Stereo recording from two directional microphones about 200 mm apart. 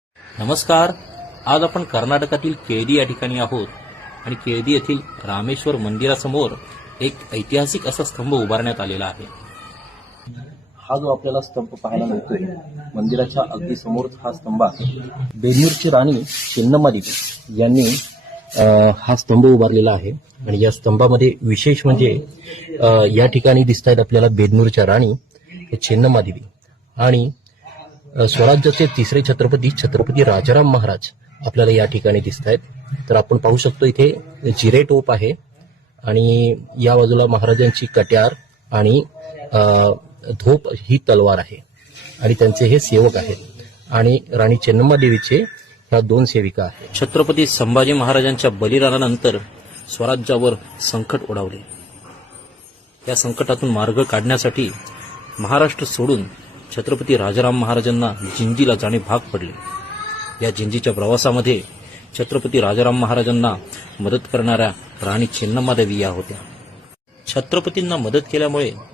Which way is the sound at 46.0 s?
60° right (ahead or behind).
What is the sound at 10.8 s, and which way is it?
A man's voice, 10° right (ahead or behind).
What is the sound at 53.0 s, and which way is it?
A man's voice, 5° left (ahead or behind).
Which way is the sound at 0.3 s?
10° left (ahead or behind).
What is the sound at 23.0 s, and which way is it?
A man's voice, 35° right (ahead or behind).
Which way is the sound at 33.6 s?
50° right (ahead or behind).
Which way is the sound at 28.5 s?
50° right (ahead or behind).